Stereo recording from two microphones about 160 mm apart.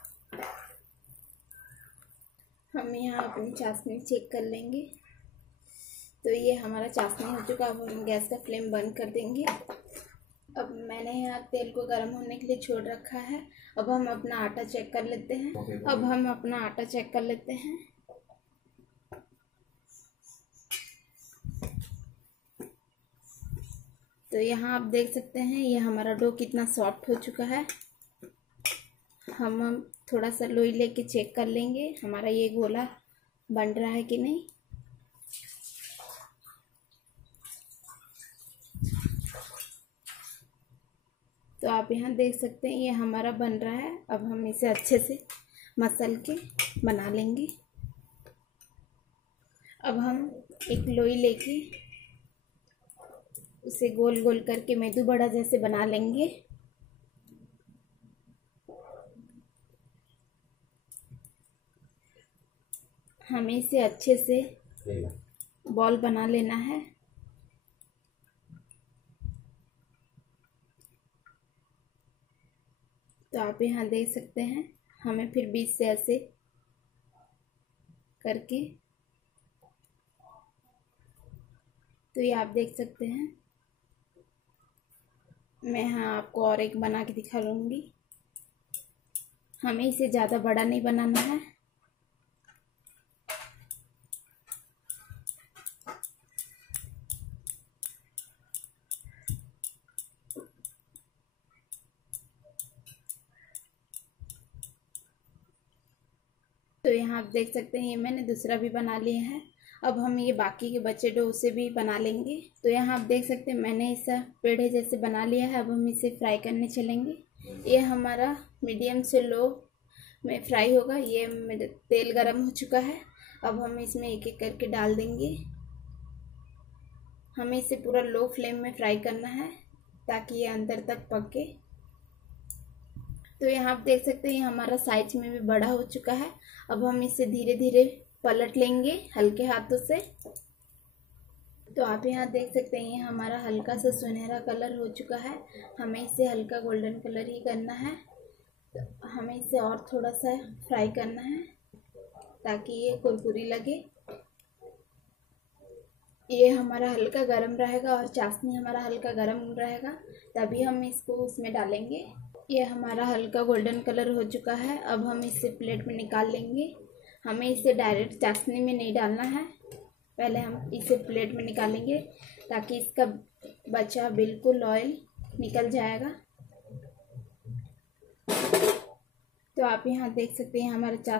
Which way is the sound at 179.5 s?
45° left (ahead or behind).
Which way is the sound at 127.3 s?
55° left (ahead or behind).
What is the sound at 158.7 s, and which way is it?
A woman's voice, 50° left (ahead or behind).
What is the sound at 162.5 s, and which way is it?
A woman's voice, 50° left (ahead or behind).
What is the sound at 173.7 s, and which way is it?
A woman's voice, 55° left (ahead or behind).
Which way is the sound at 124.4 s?
50° left (ahead or behind).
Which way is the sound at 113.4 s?
50° left (ahead or behind).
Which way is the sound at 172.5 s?
60° left (ahead or behind).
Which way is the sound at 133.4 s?
55° left (ahead or behind).